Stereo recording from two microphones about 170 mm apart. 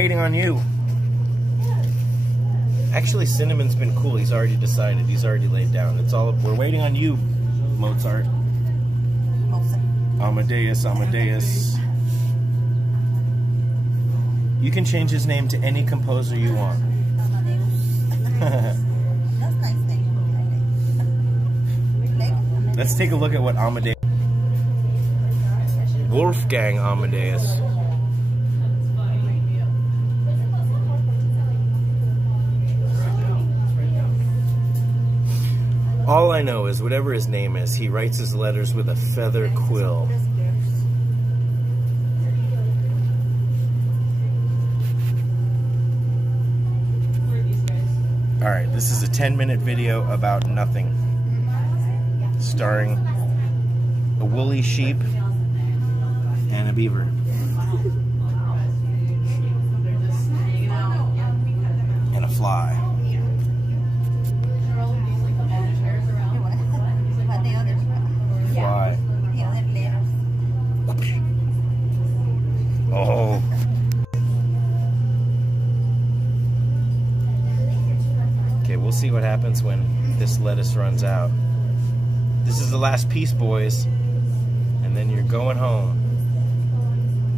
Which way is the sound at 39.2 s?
15° right (ahead or behind).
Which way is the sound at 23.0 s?
15° right (ahead or behind).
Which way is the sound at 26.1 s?
5° right (ahead or behind).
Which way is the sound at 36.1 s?
15° right (ahead or behind).